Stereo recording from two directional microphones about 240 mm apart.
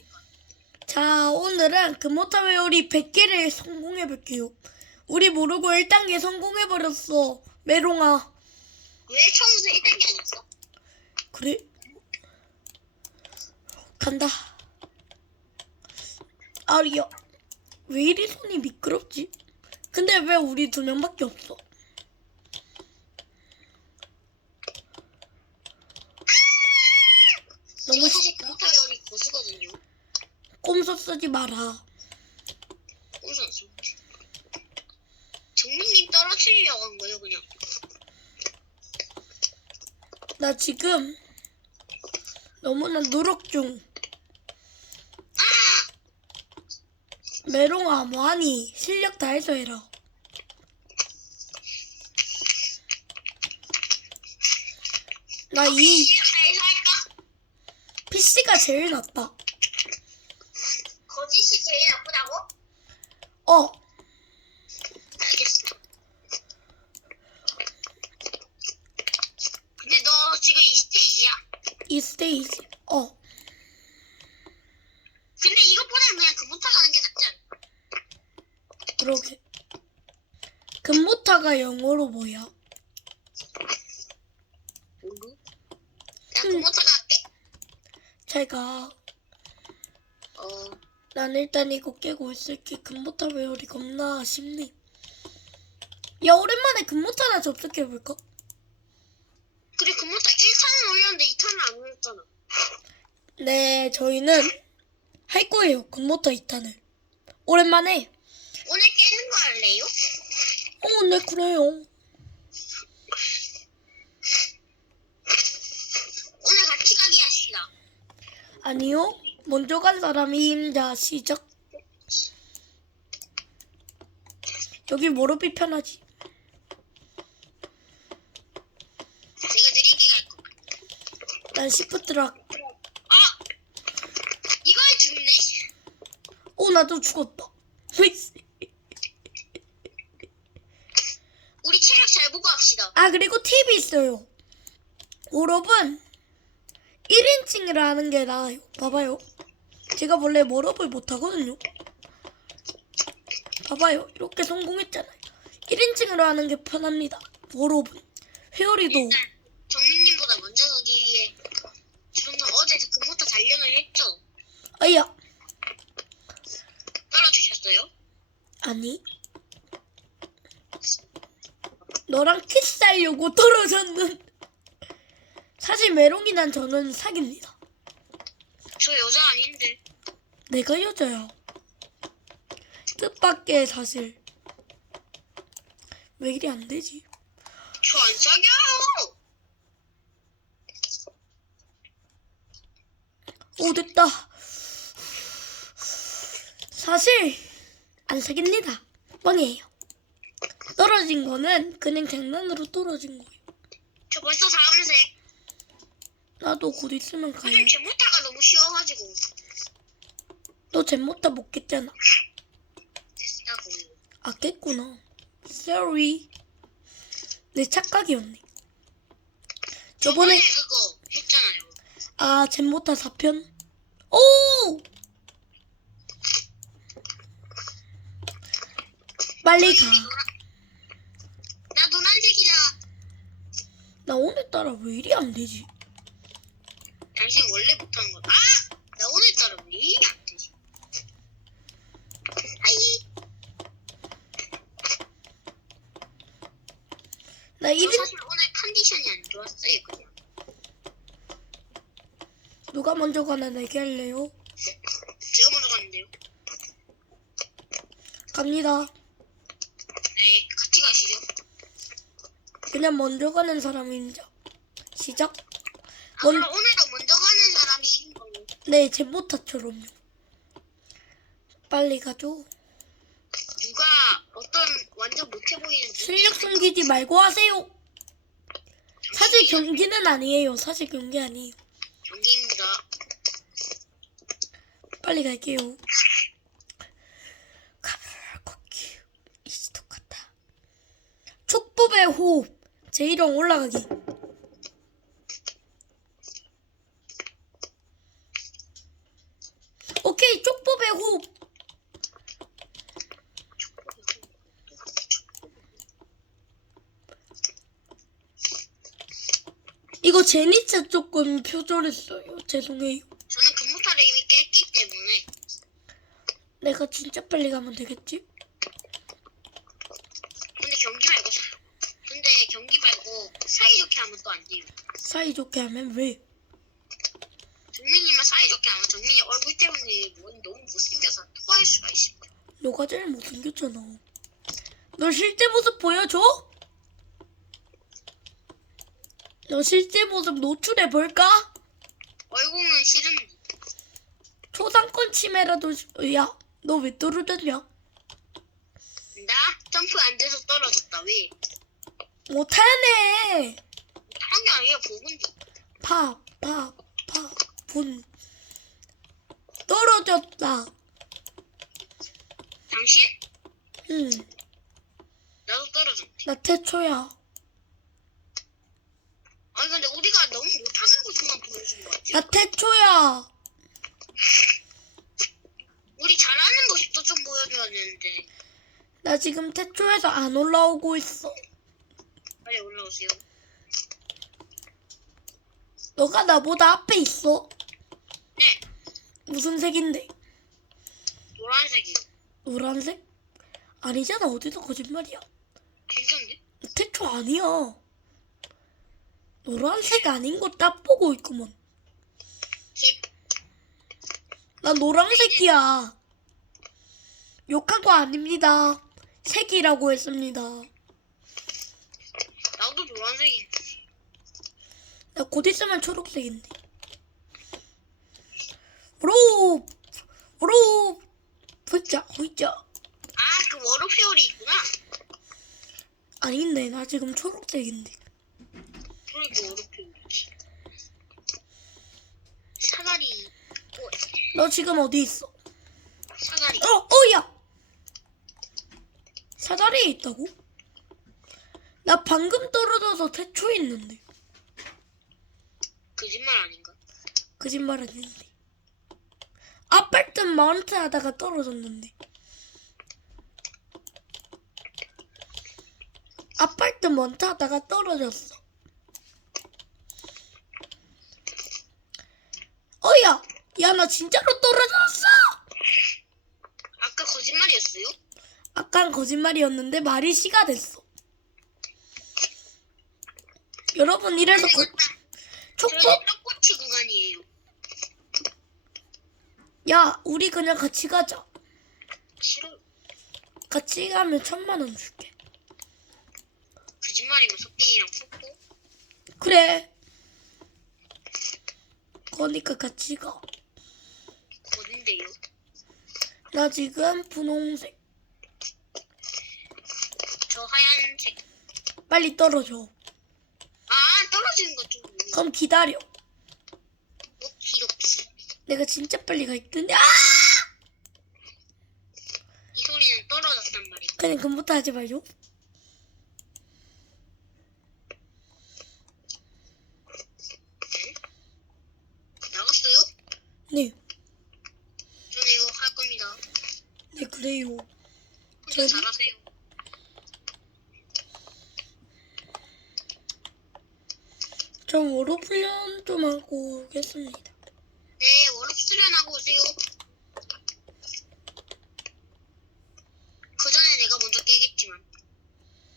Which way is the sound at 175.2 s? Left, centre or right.
Right.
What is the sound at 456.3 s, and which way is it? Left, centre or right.
A woman's voice, right.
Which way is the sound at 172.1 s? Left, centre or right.
Right.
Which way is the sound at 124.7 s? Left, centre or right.
Right.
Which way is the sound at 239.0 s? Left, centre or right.
Centre.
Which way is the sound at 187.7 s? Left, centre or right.
Centre.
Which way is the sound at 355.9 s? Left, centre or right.
Right.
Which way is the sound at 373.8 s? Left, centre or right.
Centre.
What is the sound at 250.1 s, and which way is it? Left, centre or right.
Tick-tock, right.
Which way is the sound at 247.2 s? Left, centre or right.
Right.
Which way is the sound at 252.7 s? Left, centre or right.
Right.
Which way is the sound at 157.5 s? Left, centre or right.
Right.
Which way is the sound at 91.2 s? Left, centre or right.
Right.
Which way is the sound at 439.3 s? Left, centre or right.
Right.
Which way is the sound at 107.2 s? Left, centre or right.
Right.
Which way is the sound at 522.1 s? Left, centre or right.
Centre.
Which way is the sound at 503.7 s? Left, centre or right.
Centre.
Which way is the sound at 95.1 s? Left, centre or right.
Right.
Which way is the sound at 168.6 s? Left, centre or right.
Right.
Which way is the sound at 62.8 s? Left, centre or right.
Right.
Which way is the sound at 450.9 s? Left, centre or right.
Right.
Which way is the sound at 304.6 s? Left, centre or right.
Centre.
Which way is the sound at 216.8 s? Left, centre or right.
Right.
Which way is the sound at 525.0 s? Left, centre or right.
Centre.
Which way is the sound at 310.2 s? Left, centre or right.
Right.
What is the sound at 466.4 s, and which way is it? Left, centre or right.
Speech, centre.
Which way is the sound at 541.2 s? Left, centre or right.
Right.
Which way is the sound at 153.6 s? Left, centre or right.
Right.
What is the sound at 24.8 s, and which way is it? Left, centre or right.
Typing, right.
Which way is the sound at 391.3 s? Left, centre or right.
Centre.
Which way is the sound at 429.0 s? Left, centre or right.
Centre.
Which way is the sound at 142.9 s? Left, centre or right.
Right.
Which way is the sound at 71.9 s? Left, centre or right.
Right.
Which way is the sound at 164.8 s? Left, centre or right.
Right.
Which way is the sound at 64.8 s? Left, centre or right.
Centre.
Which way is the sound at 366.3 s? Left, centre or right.
Right.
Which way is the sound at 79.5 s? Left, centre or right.
Right.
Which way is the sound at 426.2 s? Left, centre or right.
Right.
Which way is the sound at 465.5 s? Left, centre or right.
Centre.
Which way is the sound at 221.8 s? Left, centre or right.
Right.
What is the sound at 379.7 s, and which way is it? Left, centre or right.
Speech, right.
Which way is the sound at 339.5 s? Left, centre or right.
Right.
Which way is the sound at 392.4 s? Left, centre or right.
Right.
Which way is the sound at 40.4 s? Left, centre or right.
Right.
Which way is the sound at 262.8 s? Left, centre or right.
Right.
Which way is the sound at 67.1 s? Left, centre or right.
Centre.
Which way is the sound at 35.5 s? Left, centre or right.
Centre.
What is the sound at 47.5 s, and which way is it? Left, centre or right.
A woman's voice, right.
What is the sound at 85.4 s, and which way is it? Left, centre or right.
Typing, right.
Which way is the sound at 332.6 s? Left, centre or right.
Right.